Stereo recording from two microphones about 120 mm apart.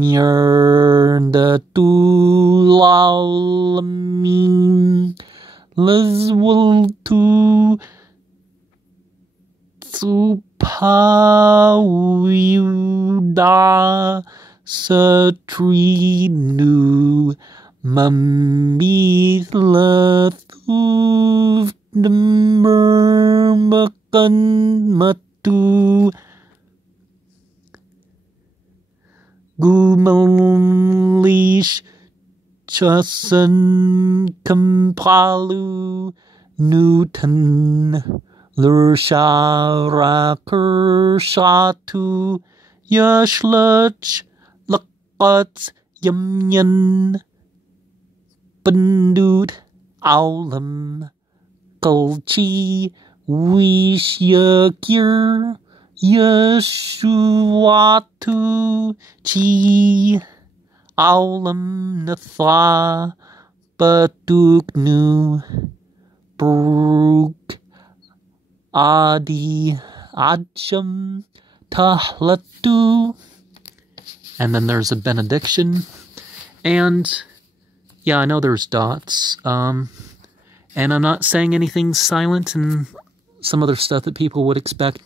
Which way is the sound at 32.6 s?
35° right (ahead or behind).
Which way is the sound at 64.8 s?
20° right (ahead or behind).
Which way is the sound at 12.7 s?
10° right (ahead or behind).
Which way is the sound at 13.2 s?
30° right (ahead or behind).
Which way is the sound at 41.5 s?
35° right (ahead or behind).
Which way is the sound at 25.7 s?
15° right (ahead or behind).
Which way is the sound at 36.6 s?
45° right (ahead or behind).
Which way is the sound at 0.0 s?
40° right (ahead or behind).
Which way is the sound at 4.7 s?
45° right (ahead or behind).